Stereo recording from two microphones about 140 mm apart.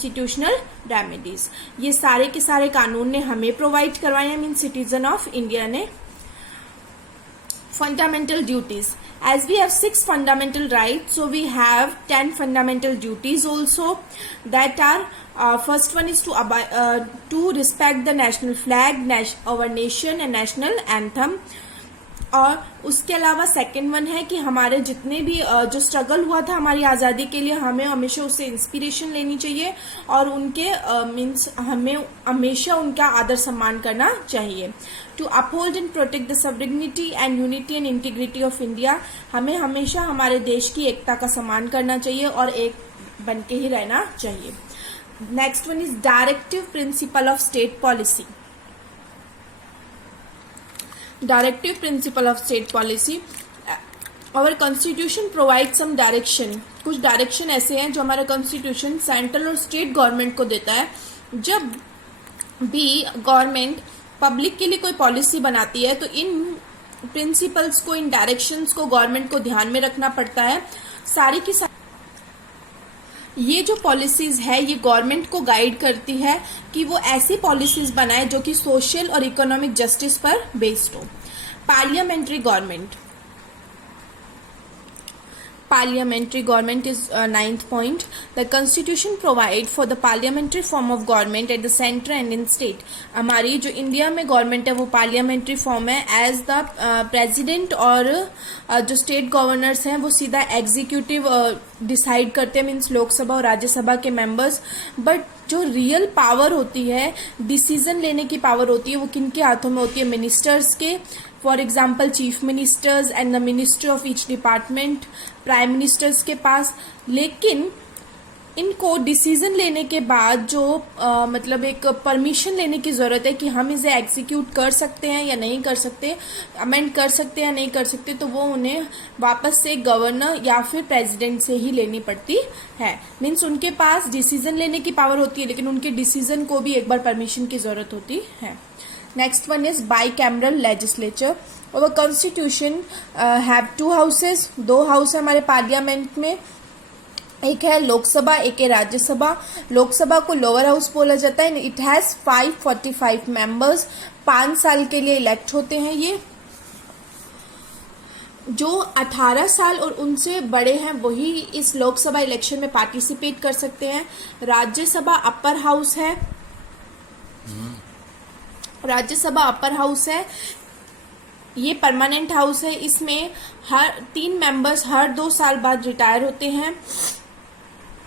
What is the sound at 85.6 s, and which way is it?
A woman's voice, 40° right (ahead or behind).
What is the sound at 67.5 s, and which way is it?
A woman's voice, 40° right (ahead or behind).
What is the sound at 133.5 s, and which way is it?
A woman's voice, 40° right (ahead or behind).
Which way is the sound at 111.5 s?
40° right (ahead or behind).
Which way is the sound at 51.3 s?
35° right (ahead or behind).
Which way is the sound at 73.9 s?
50° right (ahead or behind).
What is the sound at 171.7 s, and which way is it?
A woman's voice, 40° right (ahead or behind).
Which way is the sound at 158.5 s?
30° right (ahead or behind).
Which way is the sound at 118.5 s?
40° right (ahead or behind).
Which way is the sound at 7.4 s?
40° right (ahead or behind).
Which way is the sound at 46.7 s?
65° right (ahead or behind).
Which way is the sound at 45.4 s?
55° right (ahead or behind).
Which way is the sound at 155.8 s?
40° right (ahead or behind).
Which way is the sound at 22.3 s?
50° right (ahead or behind).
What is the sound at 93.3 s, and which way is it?
A woman's voice, 40° right (ahead or behind).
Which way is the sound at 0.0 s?
45° right (ahead or behind).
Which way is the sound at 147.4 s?
25° right (ahead or behind).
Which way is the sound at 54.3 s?
40° right (ahead or behind).